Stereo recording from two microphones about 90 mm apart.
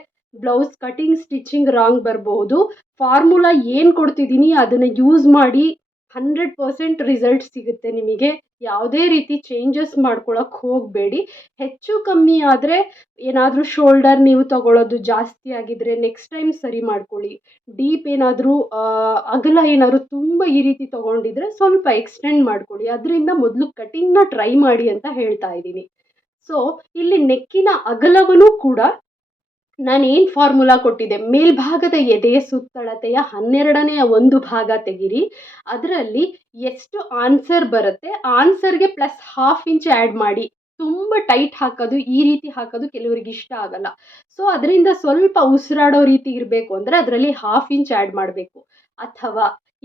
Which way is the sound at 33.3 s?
25° left (ahead or behind).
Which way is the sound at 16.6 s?
25° left (ahead or behind).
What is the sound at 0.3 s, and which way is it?
A woman's voice, 20° left (ahead or behind).